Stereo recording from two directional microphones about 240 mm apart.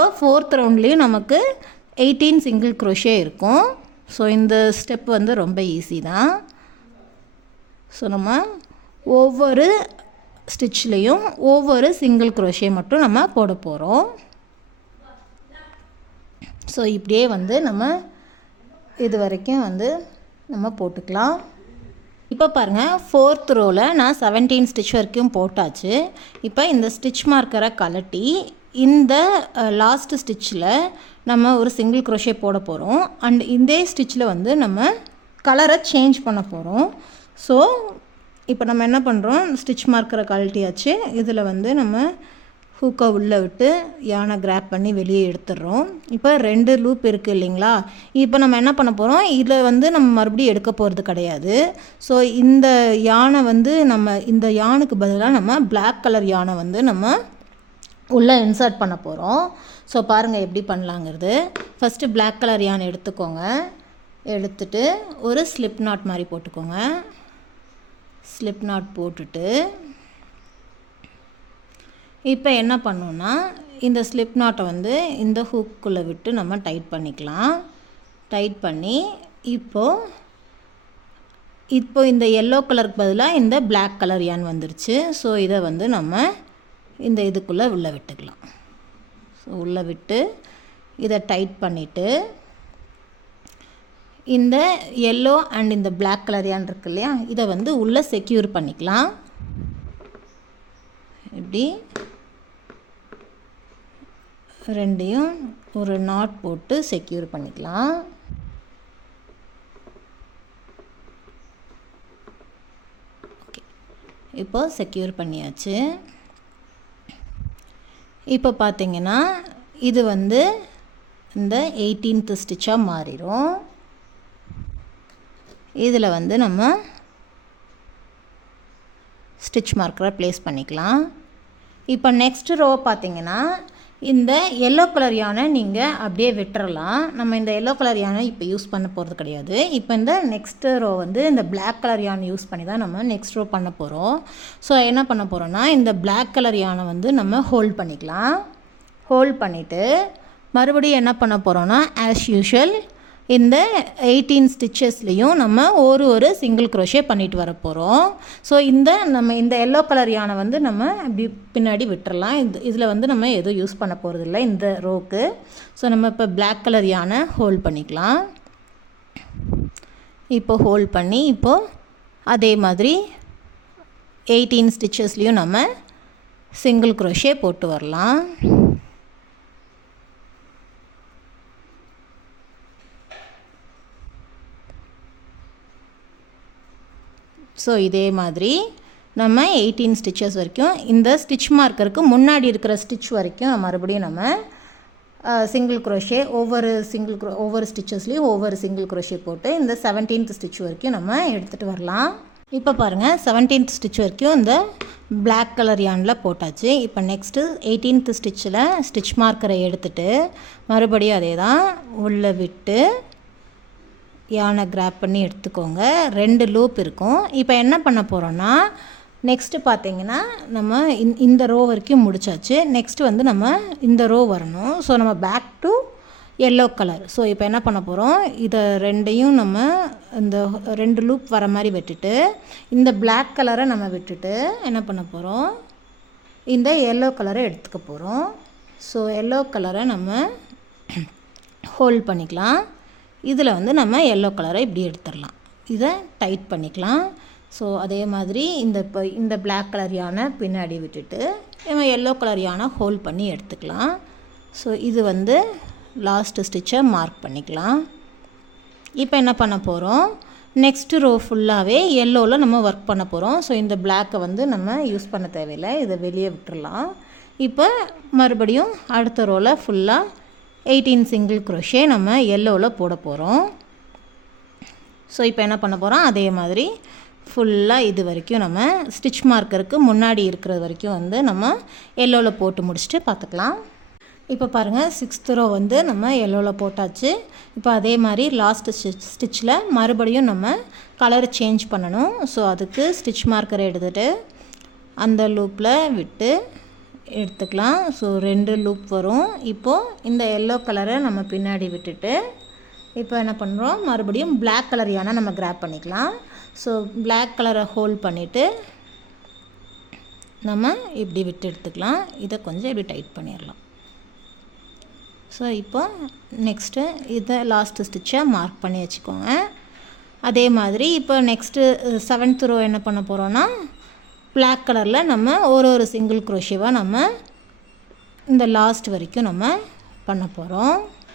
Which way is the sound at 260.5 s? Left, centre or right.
Right.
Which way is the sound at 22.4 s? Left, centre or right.
Right.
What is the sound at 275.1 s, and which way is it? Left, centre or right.
A woman's voice, right.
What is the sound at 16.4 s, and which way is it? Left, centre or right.
A woman's voice, right.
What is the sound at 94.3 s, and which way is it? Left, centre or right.
A woman's voice, right.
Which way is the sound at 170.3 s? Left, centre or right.
Right.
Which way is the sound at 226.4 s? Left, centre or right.
Right.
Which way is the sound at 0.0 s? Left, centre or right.
Right.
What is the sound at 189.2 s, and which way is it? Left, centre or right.
A woman's voice, right.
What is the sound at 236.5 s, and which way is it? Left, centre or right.
Speech, centre.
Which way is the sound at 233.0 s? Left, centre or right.
Centre.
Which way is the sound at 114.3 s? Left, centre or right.
Right.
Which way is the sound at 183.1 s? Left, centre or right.
Right.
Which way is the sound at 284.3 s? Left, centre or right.
Centre.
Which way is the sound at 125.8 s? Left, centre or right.
Right.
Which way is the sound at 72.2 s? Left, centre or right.
Right.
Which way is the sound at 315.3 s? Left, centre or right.
Right.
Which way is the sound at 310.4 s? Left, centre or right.
Right.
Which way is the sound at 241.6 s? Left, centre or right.
Right.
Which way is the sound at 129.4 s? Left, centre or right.
Right.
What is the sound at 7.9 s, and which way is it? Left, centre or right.
A woman's voice, right.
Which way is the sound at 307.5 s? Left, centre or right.
Right.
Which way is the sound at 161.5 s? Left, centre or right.
Right.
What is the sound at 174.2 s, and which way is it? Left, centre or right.
A woman's voice, right.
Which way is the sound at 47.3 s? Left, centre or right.
Right.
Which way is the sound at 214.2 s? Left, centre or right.
Right.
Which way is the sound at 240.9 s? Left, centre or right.
Right.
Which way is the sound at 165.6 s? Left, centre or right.
Right.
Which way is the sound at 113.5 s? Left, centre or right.
Right.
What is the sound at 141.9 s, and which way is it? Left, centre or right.
A woman's voice, centre.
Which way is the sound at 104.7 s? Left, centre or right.
Right.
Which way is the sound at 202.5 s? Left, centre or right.
Right.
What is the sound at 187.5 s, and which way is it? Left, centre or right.
A woman's voice, right.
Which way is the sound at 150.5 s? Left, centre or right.
Right.